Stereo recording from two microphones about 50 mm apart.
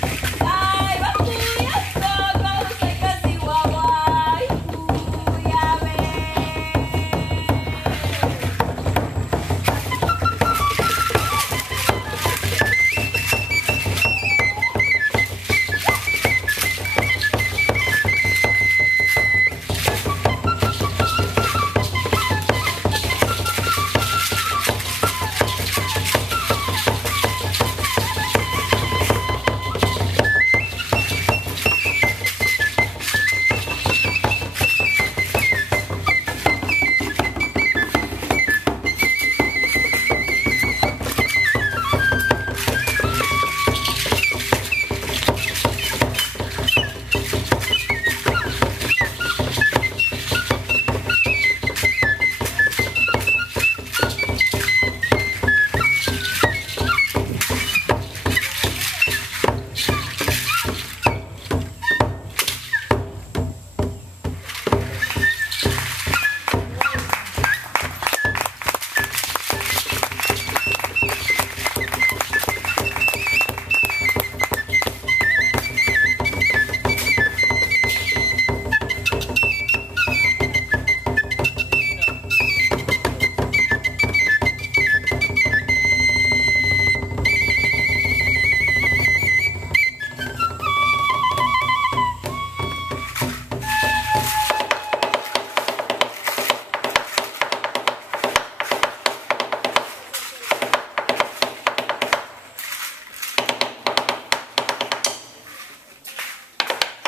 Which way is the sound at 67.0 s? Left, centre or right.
Right.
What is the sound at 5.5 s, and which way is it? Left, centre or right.
Music, centre.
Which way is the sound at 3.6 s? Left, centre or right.
Centre.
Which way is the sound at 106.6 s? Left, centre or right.
Centre.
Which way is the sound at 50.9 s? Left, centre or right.
Centre.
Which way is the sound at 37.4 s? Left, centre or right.
Centre.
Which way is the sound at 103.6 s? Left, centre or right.
Centre.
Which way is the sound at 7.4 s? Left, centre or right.
Left.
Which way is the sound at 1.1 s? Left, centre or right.
Centre.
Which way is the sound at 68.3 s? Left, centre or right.
Left.